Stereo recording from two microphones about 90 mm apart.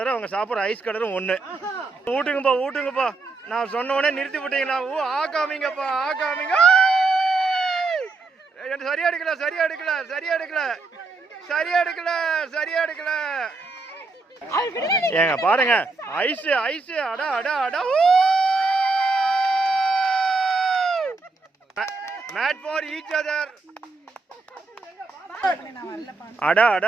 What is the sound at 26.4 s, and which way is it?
Speech, 15° left (ahead or behind).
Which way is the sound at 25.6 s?
40° left (ahead or behind).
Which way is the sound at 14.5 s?
30° left (ahead or behind).